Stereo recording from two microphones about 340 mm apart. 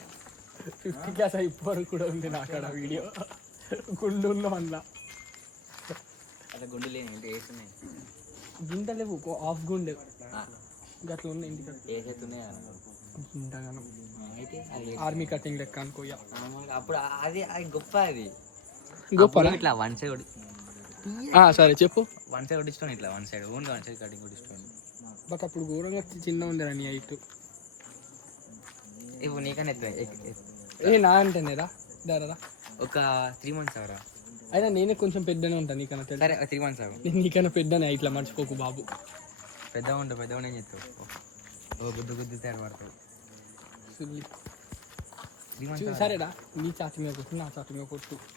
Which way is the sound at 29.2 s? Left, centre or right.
Left.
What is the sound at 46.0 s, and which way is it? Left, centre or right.
Speech, centre.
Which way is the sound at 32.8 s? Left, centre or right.
Left.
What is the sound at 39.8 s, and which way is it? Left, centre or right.
Speech, left.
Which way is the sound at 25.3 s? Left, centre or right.
Centre.